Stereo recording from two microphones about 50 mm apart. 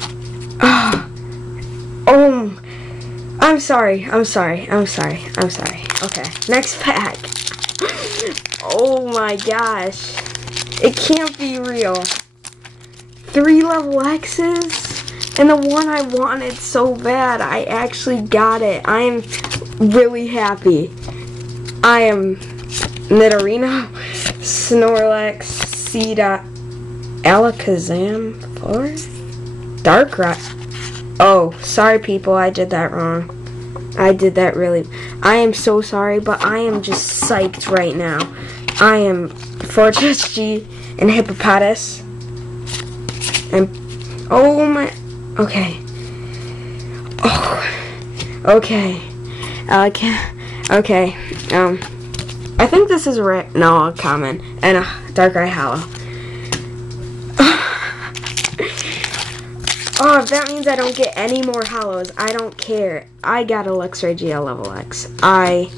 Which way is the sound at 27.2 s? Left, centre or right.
Centre.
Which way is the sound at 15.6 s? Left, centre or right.
Centre.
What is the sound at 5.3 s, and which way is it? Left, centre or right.
Speech, left.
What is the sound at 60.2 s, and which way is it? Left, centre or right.
Speech, centre.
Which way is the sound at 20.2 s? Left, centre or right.
Left.